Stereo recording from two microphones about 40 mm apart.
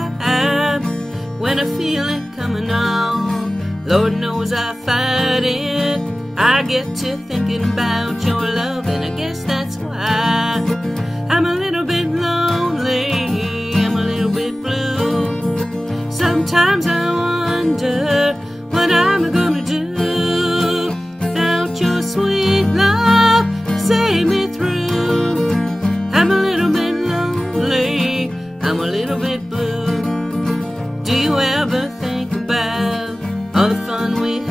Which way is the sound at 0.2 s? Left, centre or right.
Centre.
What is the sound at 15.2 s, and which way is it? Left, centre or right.
Music, centre.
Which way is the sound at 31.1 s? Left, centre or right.
Centre.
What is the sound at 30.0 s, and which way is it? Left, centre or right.
Music, centre.